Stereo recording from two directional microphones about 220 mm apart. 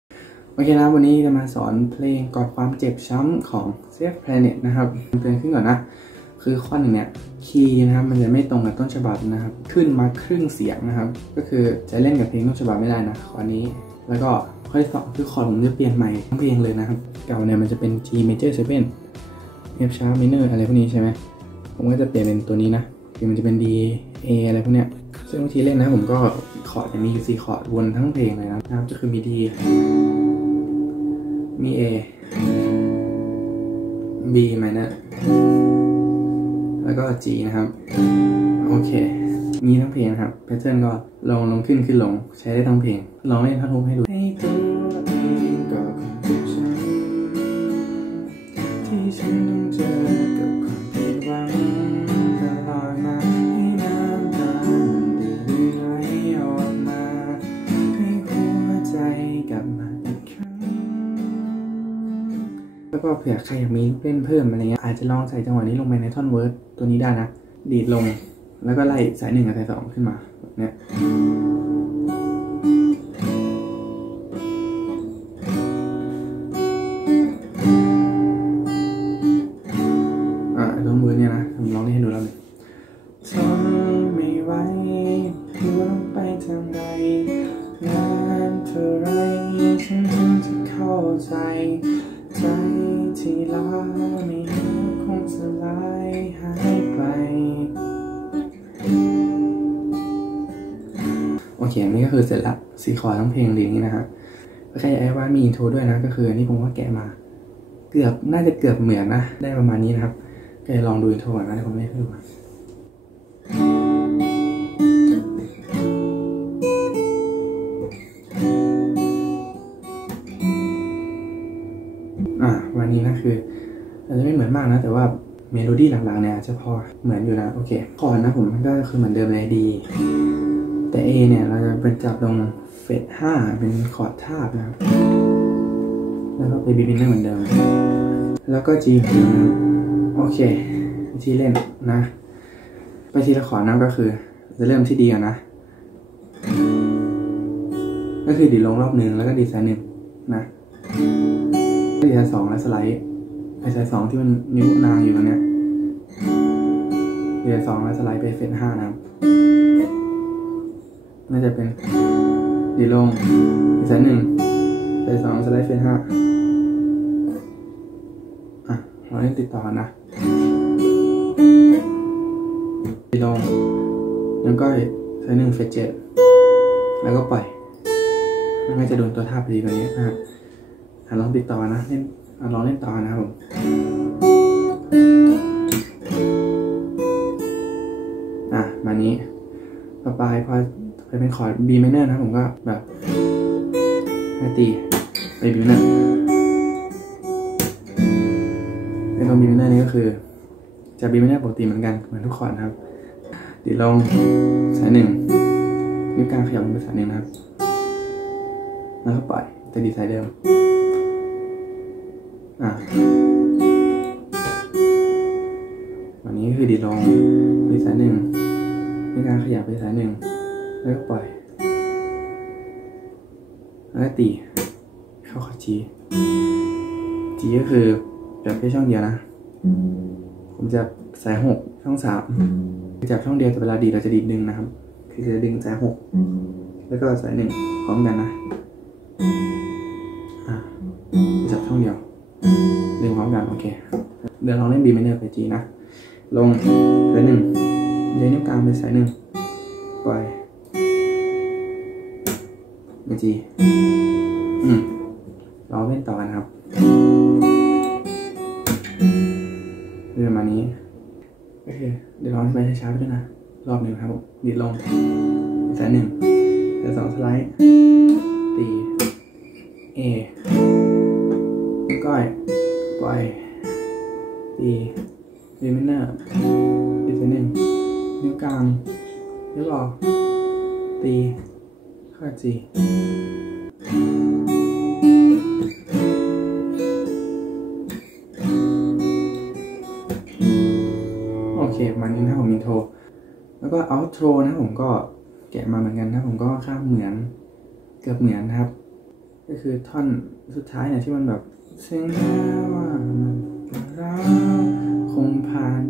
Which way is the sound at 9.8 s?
15° left (ahead or behind).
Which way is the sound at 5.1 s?
Centre (ahead or behind).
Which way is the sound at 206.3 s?
15° left (ahead or behind).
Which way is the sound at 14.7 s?
20° left (ahead or behind).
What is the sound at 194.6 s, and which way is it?
Speech, 15° left (ahead or behind).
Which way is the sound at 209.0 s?
15° left (ahead or behind).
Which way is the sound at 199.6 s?
10° left (ahead or behind).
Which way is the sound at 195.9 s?
30° left (ahead or behind).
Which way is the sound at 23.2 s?
20° left (ahead or behind).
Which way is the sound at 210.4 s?
30° left (ahead or behind).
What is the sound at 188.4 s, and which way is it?
Speech, 15° left (ahead or behind).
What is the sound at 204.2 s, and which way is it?
Music, 30° left (ahead or behind).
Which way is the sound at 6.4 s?
15° left (ahead or behind).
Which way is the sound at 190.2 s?
10° left (ahead or behind).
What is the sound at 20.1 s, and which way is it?
Speech, centre (ahead or behind).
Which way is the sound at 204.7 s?
15° left (ahead or behind).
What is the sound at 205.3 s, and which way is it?
Guitar, 30° left (ahead or behind).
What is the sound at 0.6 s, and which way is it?
Speech, 15° left (ahead or behind).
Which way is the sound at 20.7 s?
20° left (ahead or behind).